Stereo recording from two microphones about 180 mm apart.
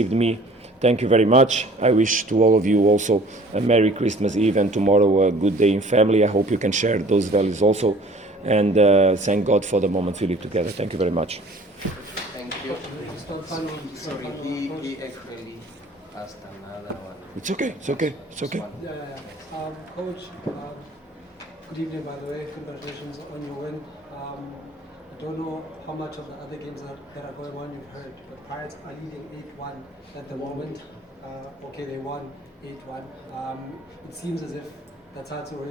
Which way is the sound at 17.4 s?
45° right (ahead or behind).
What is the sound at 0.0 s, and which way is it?
A man's voice, 35° right (ahead or behind).